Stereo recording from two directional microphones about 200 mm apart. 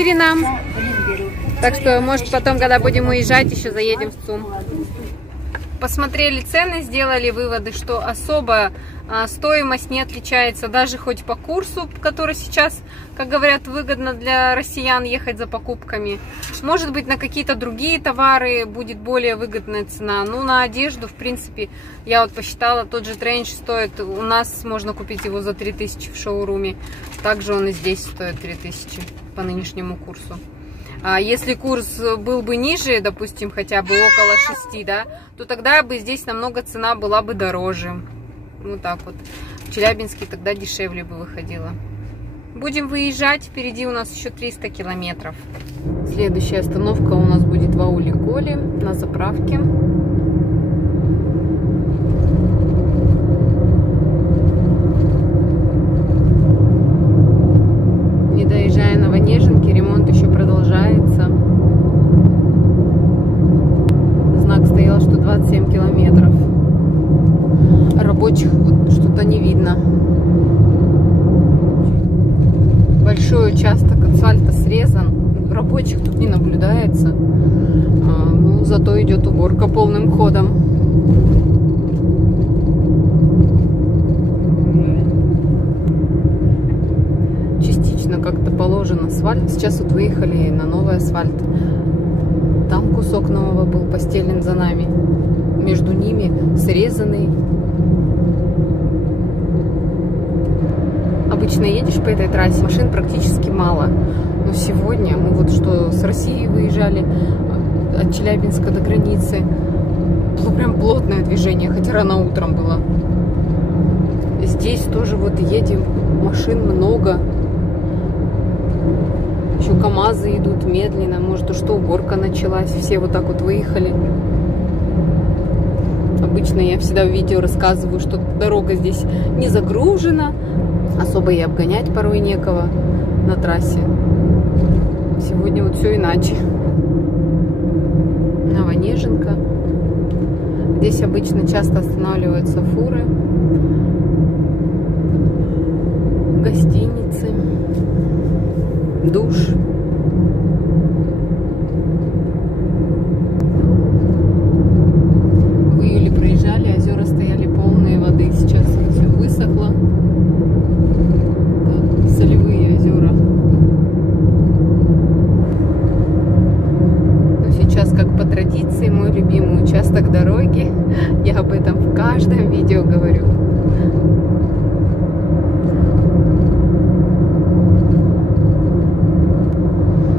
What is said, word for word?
Нам. Так что, может, потом, когда будем уезжать, еще заедем в ЦУМ. Посмотрели цены, сделали выводы, что особо а, стоимость не отличается, даже хоть по курсу, который сейчас, как говорят, выгодно для россиян ехать за покупками. Может быть, на какие-то другие товары будет более выгодная цена. Ну, на одежду, в принципе, я вот посчитала, тот же тренч стоит, у нас можно купить его за три тысячи в шоуруме. Также он и здесь стоит три тысячи по нынешнему курсу. А если курс был бы ниже, допустим, хотя бы около шести, да, то тогда бы здесь намного цена была бы дороже. Вот так вот. В Челябинске тогда дешевле бы выходило. Будем выезжать, впереди у нас еще триста километров. Следующая остановка у нас будет в Ауле-Коле на заправке. Не доезжая Новонеженки, ремонт еще продолжается. Знак стоял, что двадцать семь километров. Рабочих вот что-то не видно. Большой участок асфальта срезан. Рабочих тут не наблюдается. А, ну, зато идет уборка полным ходом. Как-то положен асфальт. Сейчас вот выехали на новый асфальт. Там кусок нового был постелен за нами. Между ними срезанный. Обычно едешь по этой трассе, машин практически мало. Но сегодня мы вот что с России выезжали от Челябинска до границы. Было прям плотное движение, хотя рано утром было. Здесь тоже вот едем. Машин много. Еще КамАЗы идут медленно, может, что уборка началась, все вот так вот выехали. Обычно я всегда в видео рассказываю, что дорога здесь не загружена, особо и обгонять порой некого на трассе. Сегодня вот все иначе. Новонеженка. Здесь обычно часто останавливаются фуры, гостиницы. Душ. В июле проезжали, озера стояли полные воды. Сейчас все высохло. Это солевые озера. Но сейчас, как по традиции, мой любимый участок дороги. Я об этом в каждом видео говорю.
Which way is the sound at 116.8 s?
20° left (ahead or behind).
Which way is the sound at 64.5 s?
10° left (ahead or behind).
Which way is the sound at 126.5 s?
30° left (ahead or behind).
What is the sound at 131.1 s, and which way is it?
A woman's voice, 15° left (ahead or behind).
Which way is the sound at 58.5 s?
5° left (ahead or behind).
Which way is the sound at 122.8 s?
10° left (ahead or behind).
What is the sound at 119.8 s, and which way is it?
Speech, 30° left (ahead or behind).